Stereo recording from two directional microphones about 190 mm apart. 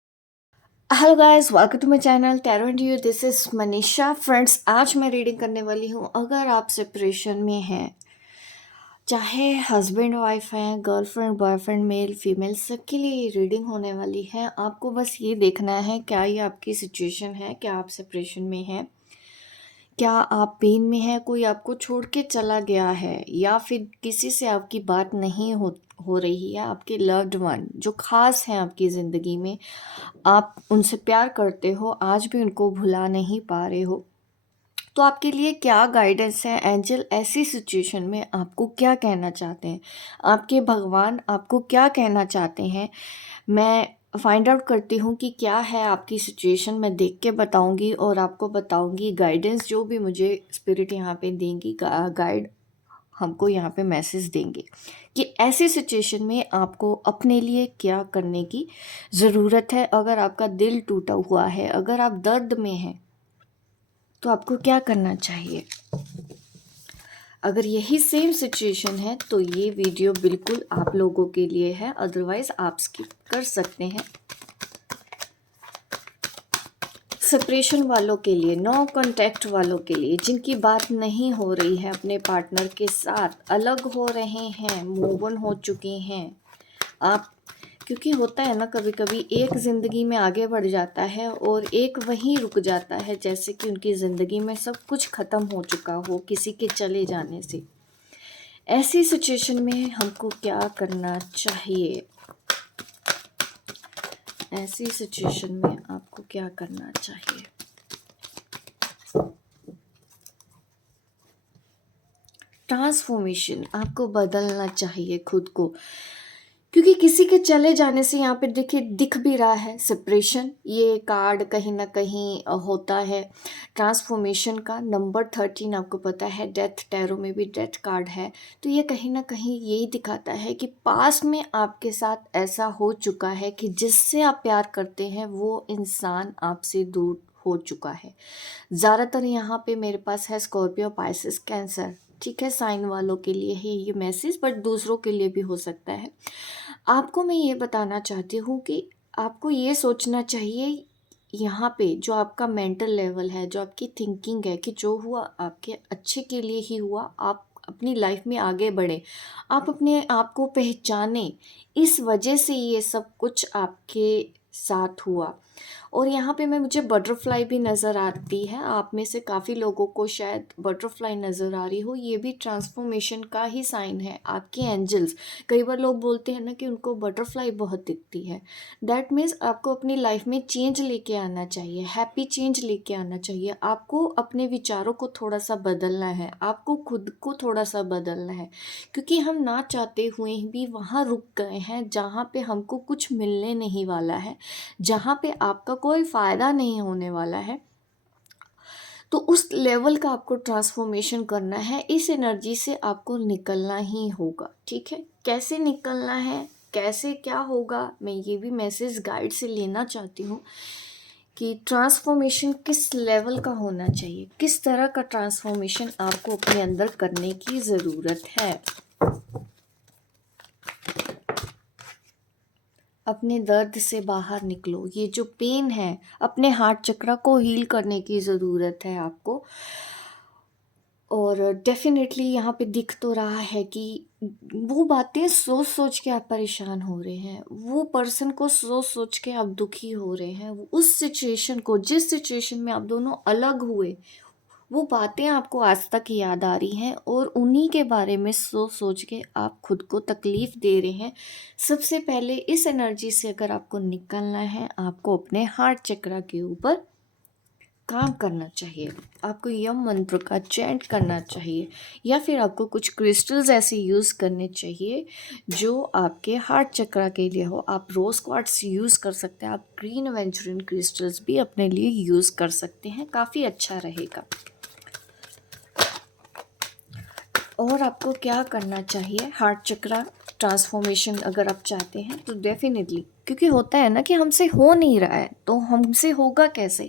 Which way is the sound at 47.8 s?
35° left (ahead or behind).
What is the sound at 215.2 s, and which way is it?
A woman's voice, 30° left (ahead or behind).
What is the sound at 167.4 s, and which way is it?
A woman's voice, 30° left (ahead or behind).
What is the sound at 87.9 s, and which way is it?
Speech, 35° left (ahead or behind).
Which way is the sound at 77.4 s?
35° left (ahead or behind).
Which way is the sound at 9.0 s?
35° left (ahead or behind).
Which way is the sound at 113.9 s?
20° left (ahead or behind).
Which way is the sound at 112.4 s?
35° left (ahead or behind).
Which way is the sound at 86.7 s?
30° left (ahead or behind).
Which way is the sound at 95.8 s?
25° left (ahead or behind).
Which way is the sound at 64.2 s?
35° left (ahead or behind).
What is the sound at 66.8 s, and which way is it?
Speech, 25° left (ahead or behind).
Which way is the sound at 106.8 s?
35° left (ahead or behind).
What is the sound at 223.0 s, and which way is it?
A woman's voice, 35° left (ahead or behind).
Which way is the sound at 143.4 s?
25° left (ahead or behind).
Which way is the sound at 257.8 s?
30° left (ahead or behind).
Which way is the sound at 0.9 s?
25° left (ahead or behind).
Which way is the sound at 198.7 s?
25° left (ahead or behind).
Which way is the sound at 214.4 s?
50° left (ahead or behind).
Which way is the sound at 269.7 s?
25° left (ahead or behind).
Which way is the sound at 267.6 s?
35° left (ahead or behind).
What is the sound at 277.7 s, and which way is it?
Speech, 30° left (ahead or behind).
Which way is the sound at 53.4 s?
40° left (ahead or behind).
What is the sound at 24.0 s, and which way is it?
Speech, 40° left (ahead or behind).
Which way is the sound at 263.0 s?
50° left (ahead or behind).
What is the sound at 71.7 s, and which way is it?
Speech, 30° left (ahead or behind).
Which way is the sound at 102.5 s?
25° left (ahead or behind).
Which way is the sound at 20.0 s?
40° left (ahead or behind).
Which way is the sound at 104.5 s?
25° left (ahead or behind).